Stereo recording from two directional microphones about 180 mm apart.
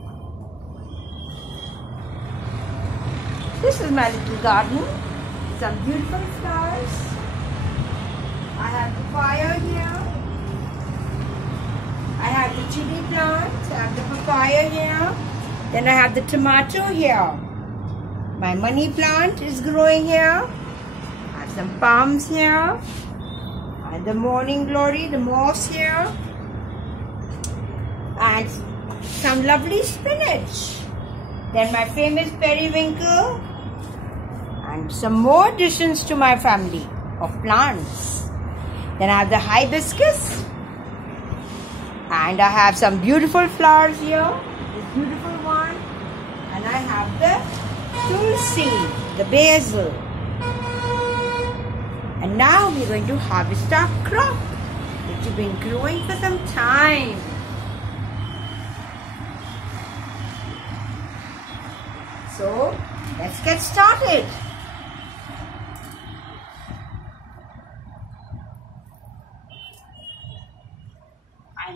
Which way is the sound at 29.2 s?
50° right (ahead or behind).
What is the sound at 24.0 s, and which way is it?
Speech, 5° left (ahead or behind).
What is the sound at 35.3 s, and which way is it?
A woman's voice, 5° right (ahead or behind).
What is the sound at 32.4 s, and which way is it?
Female singing, 50° right (ahead or behind).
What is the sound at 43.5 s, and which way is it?
Child singing, 20° right (ahead or behind).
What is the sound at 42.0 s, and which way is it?
A woman's voice, 5° left (ahead or behind).